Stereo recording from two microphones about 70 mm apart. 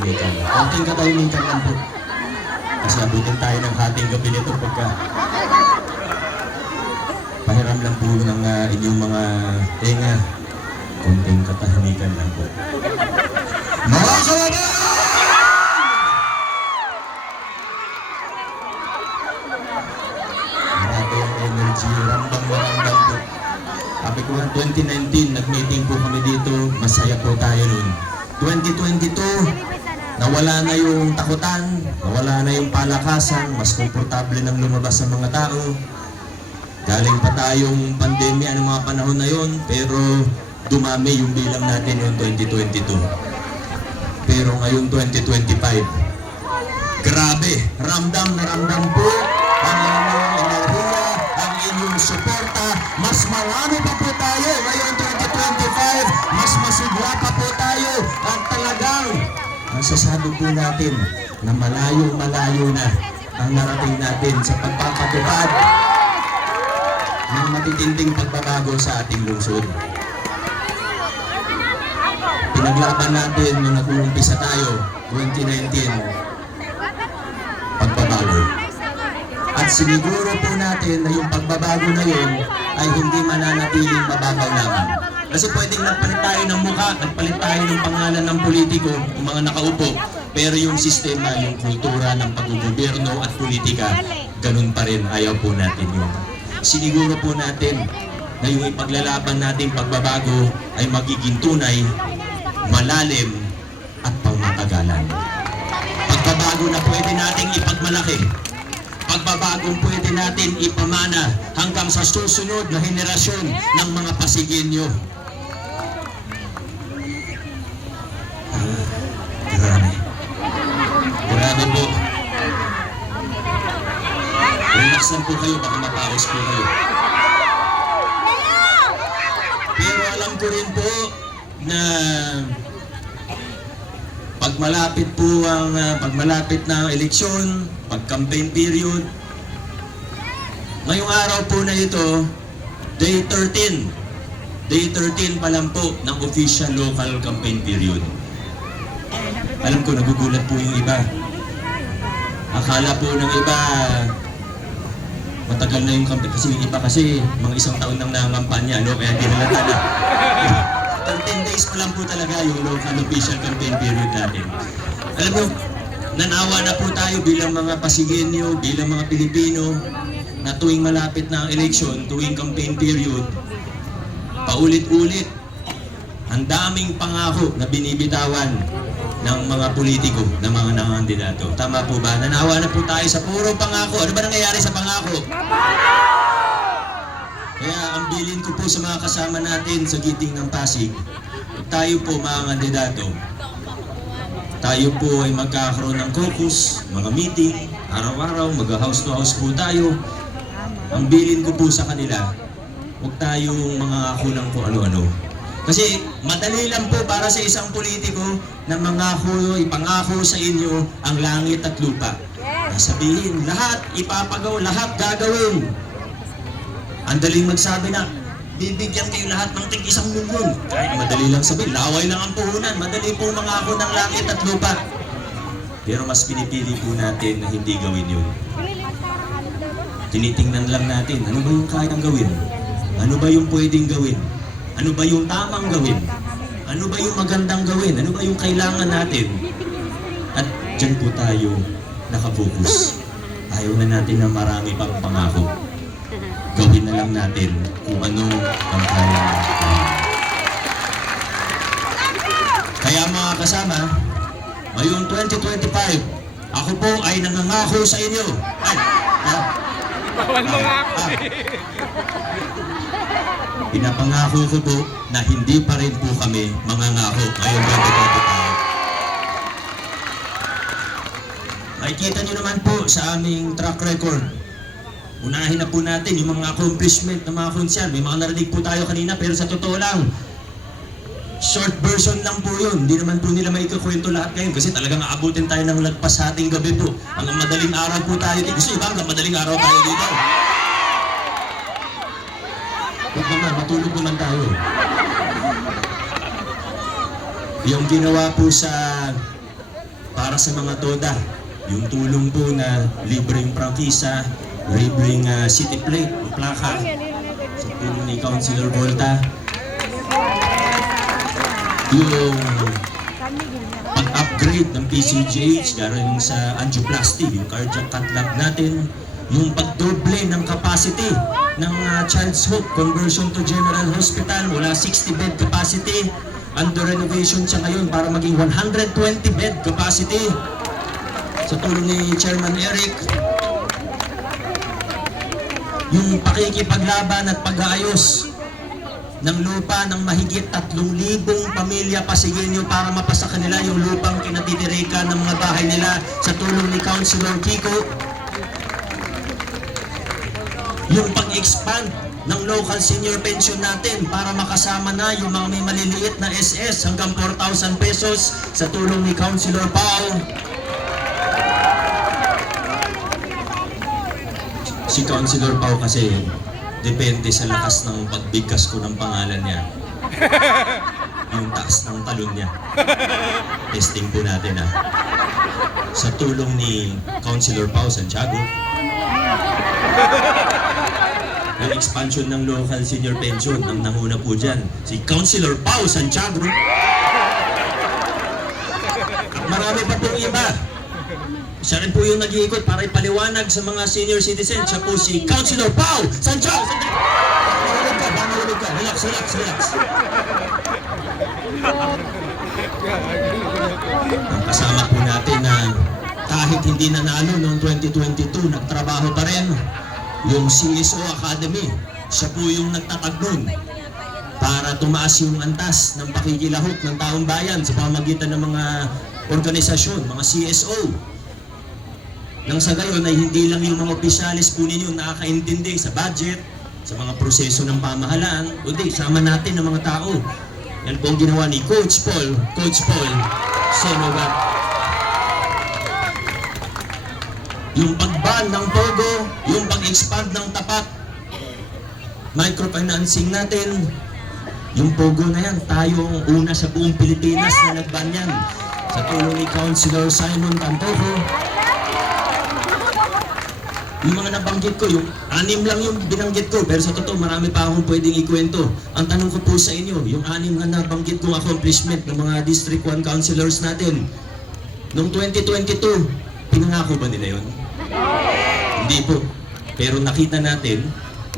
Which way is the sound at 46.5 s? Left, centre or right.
Right.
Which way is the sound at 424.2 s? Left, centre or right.
Centre.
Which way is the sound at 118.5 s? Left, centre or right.
Centre.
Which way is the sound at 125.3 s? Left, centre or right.
Centre.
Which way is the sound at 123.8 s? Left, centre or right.
Left.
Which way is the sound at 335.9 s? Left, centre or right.
Centre.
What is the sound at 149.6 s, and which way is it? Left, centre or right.
Speech, centre.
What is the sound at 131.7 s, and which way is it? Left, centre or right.
A man's voice, centre.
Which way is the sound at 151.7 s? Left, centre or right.
Left.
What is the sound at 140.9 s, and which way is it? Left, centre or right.
A man's voice, centre.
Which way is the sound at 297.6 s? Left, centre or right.
Centre.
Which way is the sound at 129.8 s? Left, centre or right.
Centre.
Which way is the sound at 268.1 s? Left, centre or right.
Centre.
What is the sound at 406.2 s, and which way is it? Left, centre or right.
A man's voice, centre.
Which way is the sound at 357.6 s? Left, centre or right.
Centre.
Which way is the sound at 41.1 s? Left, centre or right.
Right.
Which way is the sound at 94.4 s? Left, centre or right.
Centre.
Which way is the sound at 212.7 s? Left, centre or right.
Centre.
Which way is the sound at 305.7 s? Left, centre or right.
Centre.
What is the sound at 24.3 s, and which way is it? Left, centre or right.
Speech, left.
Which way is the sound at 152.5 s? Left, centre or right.
Centre.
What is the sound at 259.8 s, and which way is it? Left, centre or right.
Chatter, centre.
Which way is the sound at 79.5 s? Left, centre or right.
Centre.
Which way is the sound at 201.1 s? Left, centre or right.
Centre.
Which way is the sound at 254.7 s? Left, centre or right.
Centre.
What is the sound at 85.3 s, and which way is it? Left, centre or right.
A man's voice, right.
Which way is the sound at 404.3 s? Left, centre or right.
Centre.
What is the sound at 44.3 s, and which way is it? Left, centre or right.
Speech, centre.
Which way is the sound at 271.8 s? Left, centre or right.
Centre.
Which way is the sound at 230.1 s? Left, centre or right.
Centre.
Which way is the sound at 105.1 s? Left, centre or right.
Centre.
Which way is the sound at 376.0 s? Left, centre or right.
Centre.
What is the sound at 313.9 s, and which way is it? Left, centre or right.
A man's voice, centre.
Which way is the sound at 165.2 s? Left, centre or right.
Centre.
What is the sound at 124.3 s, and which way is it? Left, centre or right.
Crowd, centre.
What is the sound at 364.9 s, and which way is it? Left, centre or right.
Speech, centre.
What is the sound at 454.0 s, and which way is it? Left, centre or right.
A man's voice, centre.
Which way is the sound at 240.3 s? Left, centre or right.
Centre.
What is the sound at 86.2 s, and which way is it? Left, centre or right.
A man's voice, centre.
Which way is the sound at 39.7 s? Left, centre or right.
Centre.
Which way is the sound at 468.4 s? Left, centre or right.
Centre.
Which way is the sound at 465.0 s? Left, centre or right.
Centre.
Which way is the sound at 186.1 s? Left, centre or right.
Centre.